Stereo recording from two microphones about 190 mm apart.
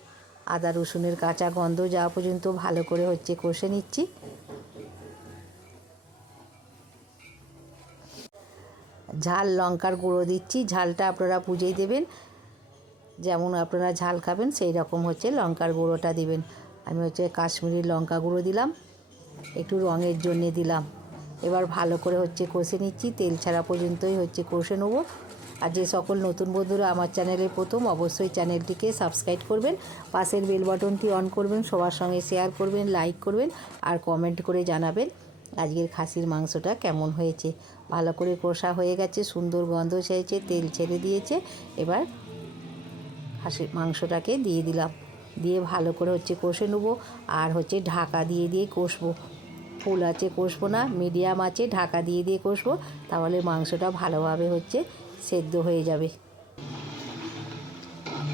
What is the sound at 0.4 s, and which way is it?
Speech, 25° right (ahead or behind).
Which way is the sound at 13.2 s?
25° right (ahead or behind).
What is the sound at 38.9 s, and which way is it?
Speech, 25° right (ahead or behind).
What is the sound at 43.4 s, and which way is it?
Speech, 25° right (ahead or behind).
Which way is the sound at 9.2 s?
20° right (ahead or behind).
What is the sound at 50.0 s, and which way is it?
Speech, 25° right (ahead or behind).